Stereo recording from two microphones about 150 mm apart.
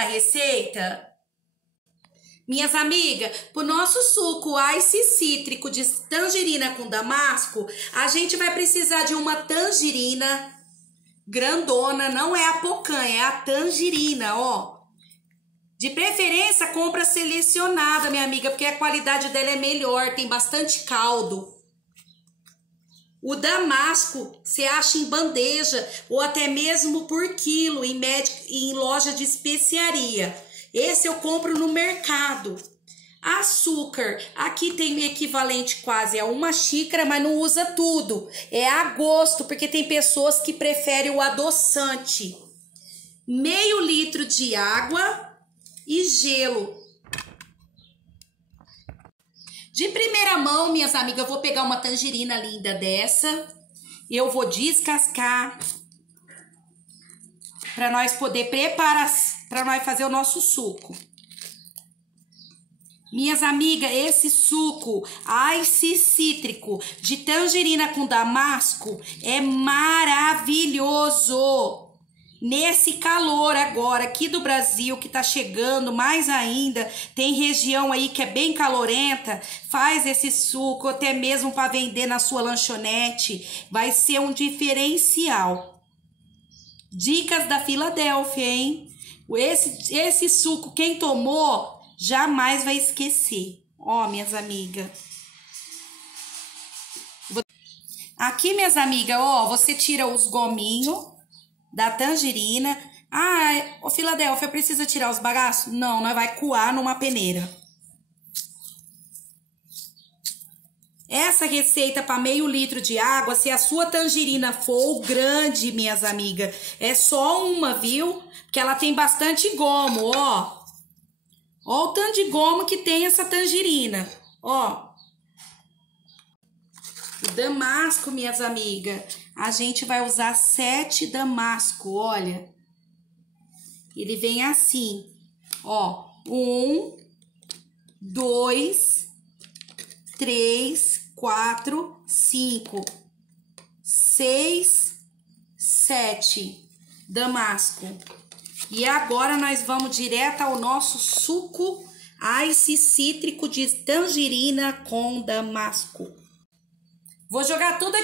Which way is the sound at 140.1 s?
15° left (ahead or behind).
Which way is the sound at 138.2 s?
20° left (ahead or behind).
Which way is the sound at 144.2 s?
20° left (ahead or behind).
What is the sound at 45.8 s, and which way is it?
Speech, 5° right (ahead or behind).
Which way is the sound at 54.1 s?
Centre (ahead or behind).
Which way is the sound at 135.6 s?
10° left (ahead or behind).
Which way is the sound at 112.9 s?
15° left (ahead or behind).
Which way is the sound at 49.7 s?
10° left (ahead or behind).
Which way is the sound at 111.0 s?
10° left (ahead or behind).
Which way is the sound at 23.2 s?
Centre (ahead or behind).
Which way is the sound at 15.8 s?
10° left (ahead or behind).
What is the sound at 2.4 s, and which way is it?
A woman's voice, centre (ahead or behind).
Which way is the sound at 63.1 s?
5° right (ahead or behind).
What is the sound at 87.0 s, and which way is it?
A woman's voice, 10° left (ahead or behind).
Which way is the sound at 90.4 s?
10° left (ahead or behind).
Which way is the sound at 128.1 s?
15° left (ahead or behind).